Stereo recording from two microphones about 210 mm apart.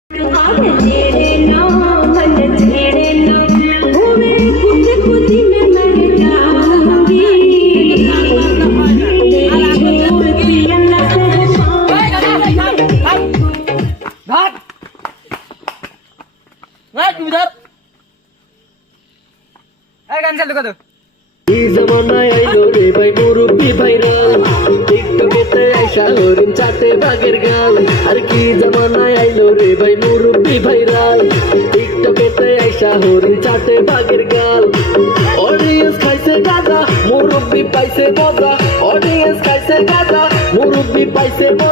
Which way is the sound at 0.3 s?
40° left (ahead or behind).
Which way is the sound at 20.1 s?
15° right (ahead or behind).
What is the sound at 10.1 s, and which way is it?
Music, 35° left (ahead or behind).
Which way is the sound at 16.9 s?
15° right (ahead or behind).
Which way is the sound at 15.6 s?
5° left (ahead or behind).